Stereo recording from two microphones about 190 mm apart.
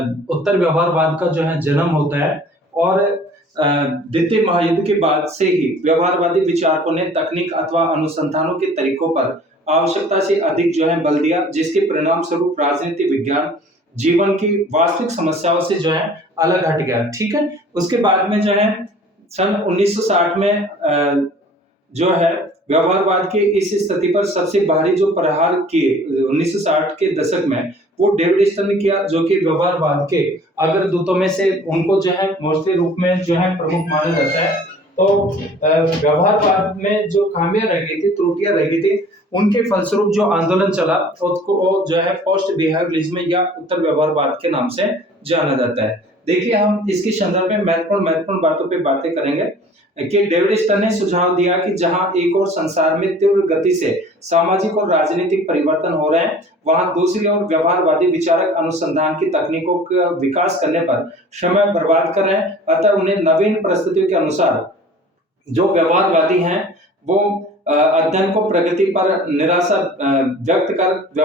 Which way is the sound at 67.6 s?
35° right (ahead or behind).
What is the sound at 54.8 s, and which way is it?
Speech, 35° right (ahead or behind).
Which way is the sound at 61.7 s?
35° right (ahead or behind).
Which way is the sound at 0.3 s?
Centre (ahead or behind).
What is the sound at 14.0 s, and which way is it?
Speech, 35° right (ahead or behind).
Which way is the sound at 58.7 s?
35° right (ahead or behind).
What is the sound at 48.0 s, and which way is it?
Speech, 35° right (ahead or behind).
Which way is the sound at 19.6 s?
35° right (ahead or behind).